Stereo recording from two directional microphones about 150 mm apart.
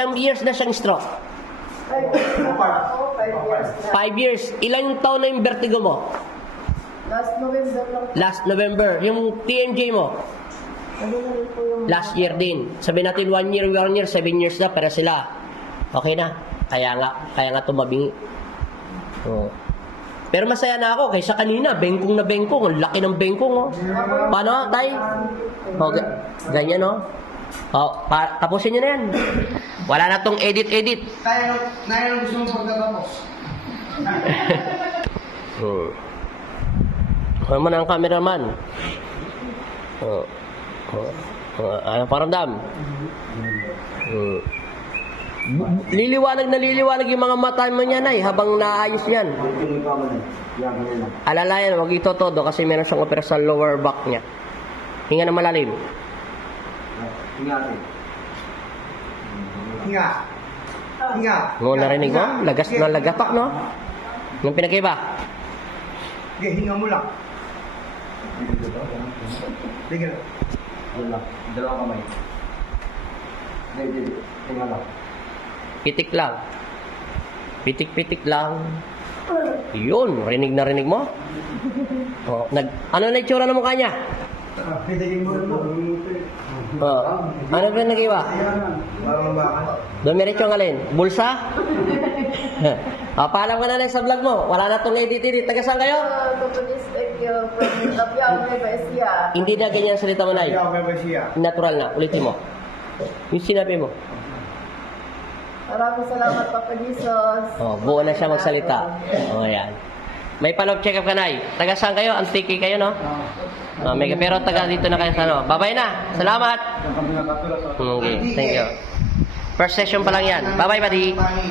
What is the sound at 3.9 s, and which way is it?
A man's voice, 50° left (ahead or behind).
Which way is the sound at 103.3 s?
35° left (ahead or behind).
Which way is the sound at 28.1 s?
25° left (ahead or behind).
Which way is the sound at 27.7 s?
35° left (ahead or behind).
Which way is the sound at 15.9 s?
40° left (ahead or behind).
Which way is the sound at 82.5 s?
20° left (ahead or behind).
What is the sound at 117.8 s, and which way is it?
A woman's voice, 15° left (ahead or behind).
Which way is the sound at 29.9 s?
5° left (ahead or behind).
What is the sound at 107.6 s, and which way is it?
A man's voice, 35° left (ahead or behind).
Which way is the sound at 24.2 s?
35° left (ahead or behind).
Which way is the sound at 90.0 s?
20° left (ahead or behind).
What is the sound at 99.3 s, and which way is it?
A woman's voice, 35° left (ahead or behind).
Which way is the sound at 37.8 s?
35° left (ahead or behind).